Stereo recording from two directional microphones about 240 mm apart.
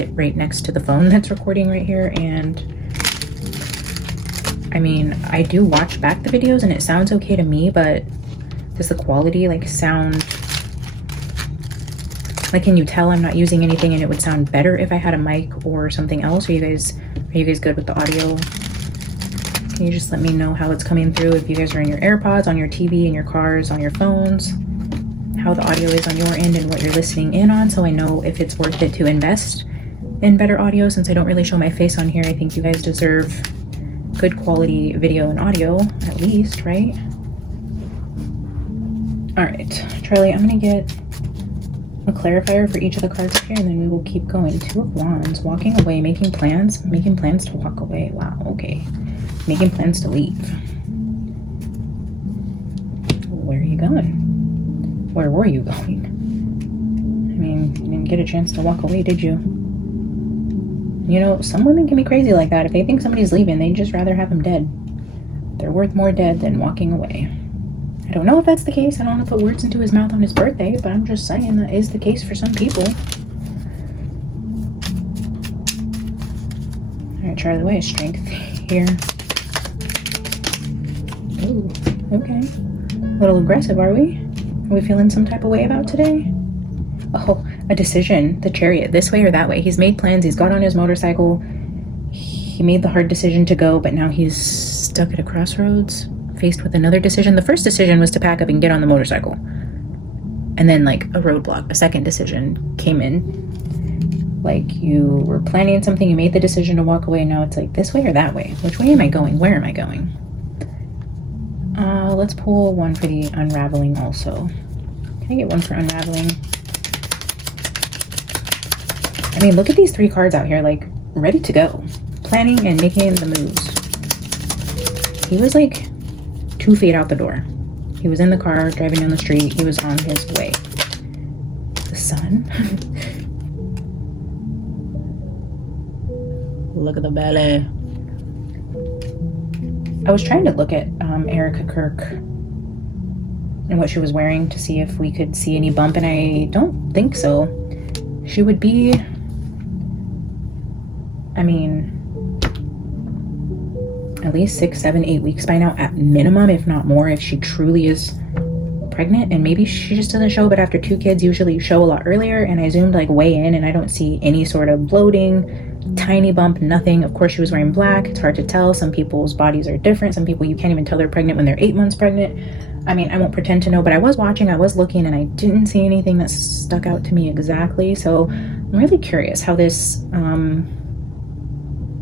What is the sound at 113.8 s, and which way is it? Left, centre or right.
Speech, right.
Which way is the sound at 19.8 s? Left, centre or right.
Right.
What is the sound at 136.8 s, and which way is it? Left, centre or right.
A woman's voice, right.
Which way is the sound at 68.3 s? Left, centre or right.
Right.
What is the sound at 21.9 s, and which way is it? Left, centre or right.
Speech, right.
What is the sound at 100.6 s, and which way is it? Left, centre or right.
Speech, right.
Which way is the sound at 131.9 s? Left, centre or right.
Right.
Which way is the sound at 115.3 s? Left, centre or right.
Right.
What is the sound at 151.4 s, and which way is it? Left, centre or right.
A woman's voice, right.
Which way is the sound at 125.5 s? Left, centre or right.
Right.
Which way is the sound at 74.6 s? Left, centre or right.
Centre.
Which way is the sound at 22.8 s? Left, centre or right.
Right.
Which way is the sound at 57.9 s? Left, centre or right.
Right.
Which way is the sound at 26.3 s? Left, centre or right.
Centre.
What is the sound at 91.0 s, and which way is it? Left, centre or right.
Speech, right.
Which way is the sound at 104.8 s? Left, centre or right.
Right.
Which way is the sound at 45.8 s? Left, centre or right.
Right.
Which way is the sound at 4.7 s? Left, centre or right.
Right.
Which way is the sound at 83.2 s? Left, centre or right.
Right.